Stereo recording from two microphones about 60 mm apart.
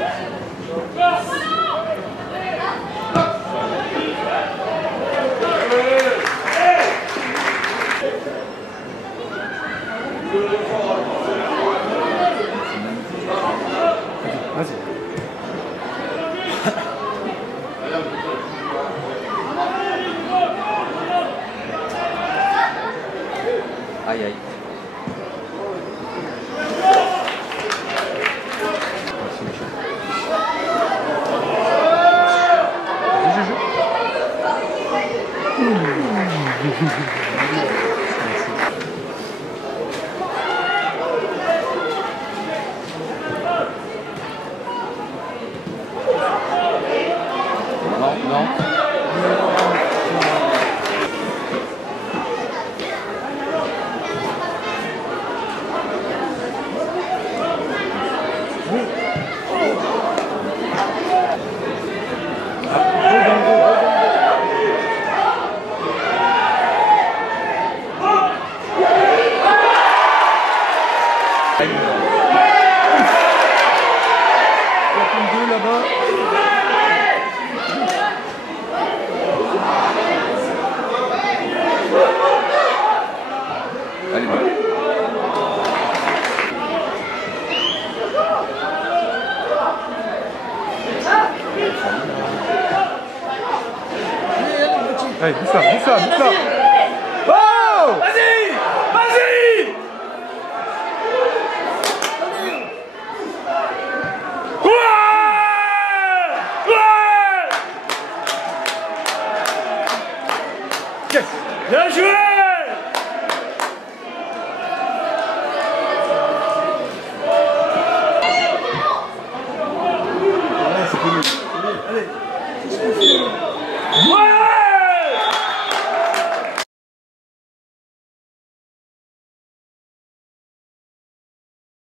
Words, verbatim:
マジあいあいAllez, dis ça, dis ça, dis ça. Oh! Vas-y! Vas-y! Ouais! Ouais! Yes! Bien joué! Allez, c'est fini. Allez, allez. Ouais!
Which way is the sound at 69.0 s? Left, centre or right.
Centre.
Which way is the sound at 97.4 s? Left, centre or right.
Centre.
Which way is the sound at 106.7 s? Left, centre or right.
Centre.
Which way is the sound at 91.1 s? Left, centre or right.
Centre.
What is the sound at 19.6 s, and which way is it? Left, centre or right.
Chatter, centre.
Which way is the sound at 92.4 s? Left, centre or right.
Centre.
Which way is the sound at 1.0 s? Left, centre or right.
Centre.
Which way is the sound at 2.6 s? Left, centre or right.
Centre.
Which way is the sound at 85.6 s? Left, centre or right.
Centre.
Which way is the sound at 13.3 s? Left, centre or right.
Centre.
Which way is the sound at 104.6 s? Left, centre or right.
Right.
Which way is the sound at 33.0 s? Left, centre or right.
Centre.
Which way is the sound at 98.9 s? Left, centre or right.
Right.